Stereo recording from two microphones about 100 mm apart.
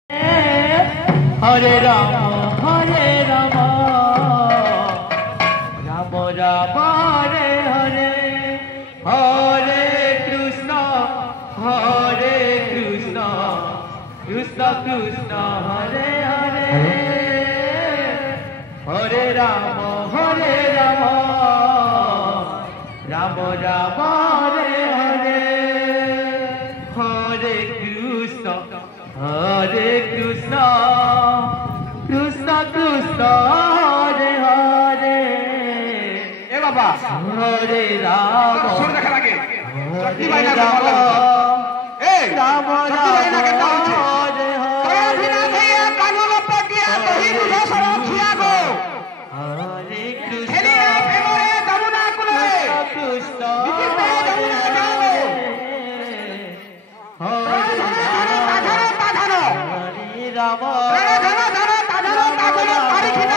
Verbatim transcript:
हरे राम हरे राम राम राम हरे हरे हरे कृष्ण हरे कृष्ण कृष्ण कृष्ण हरे हरे हरे राम हरे राम राम राम हरे हरे हरे कृष्ण हरे कृष्ण कृष्ण कृष्ण हरे हरे ए बाबा हरे राम सुन देखा लगे चट्टी भाईना को बोल ए राम चट्टी भाईना के नाम छे हरे बिना भैया कानून पटिया तही बुझो सरखिया गो हरे कृष्ण हेले फेमरे जमुना कुले कृष्ण विचित्र जमुना जाओ हरे राम हरे राम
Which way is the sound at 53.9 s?
45° left (ahead or behind).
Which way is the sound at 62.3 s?
10° left (ahead or behind).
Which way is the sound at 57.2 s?
20° left (ahead or behind).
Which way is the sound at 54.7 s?
10° left (ahead or behind).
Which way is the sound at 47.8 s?
5° left (ahead or behind).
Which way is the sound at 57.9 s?
10° left (ahead or behind).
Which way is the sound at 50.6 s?
10° left (ahead or behind).